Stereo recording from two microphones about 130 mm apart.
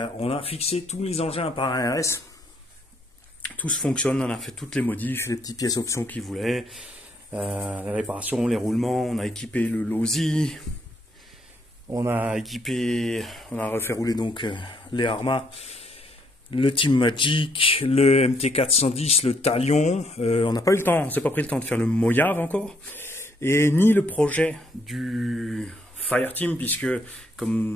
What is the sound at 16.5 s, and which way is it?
Speech, 40° left (ahead or behind).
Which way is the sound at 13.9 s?
30° left (ahead or behind).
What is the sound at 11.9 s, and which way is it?
Speech, 25° right (ahead or behind).